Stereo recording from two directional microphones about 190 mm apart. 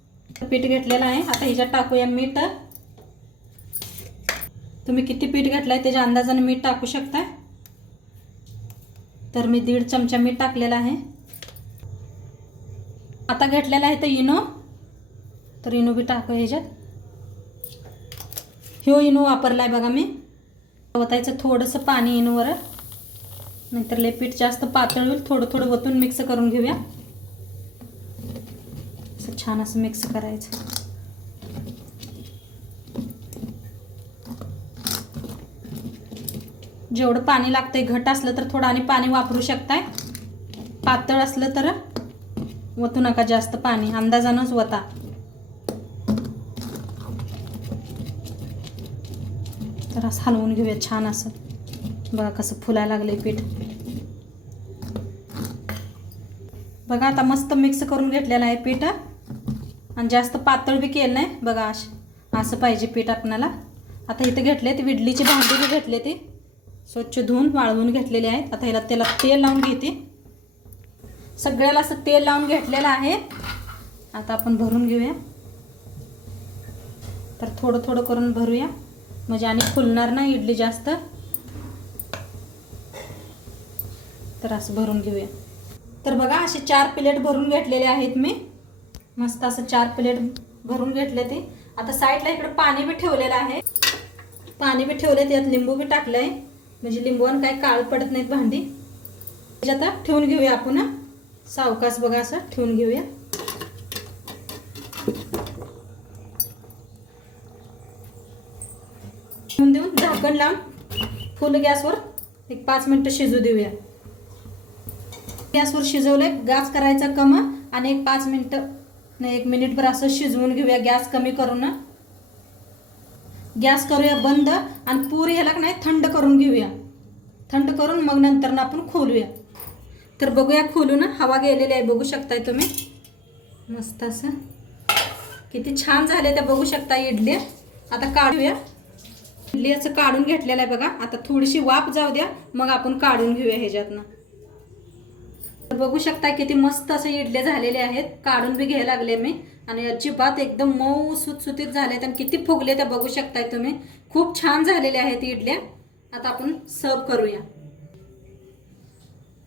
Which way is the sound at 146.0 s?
50° left (ahead or behind).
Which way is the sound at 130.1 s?
55° left (ahead or behind).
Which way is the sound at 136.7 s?
50° left (ahead or behind).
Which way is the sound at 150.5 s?
55° left (ahead or behind).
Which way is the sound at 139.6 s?
50° left (ahead or behind).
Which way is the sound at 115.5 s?
40° left (ahead or behind).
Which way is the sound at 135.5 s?
45° left (ahead or behind).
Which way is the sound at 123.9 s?
40° left (ahead or behind).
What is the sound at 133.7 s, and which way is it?
A woman's voice, 45° left (ahead or behind).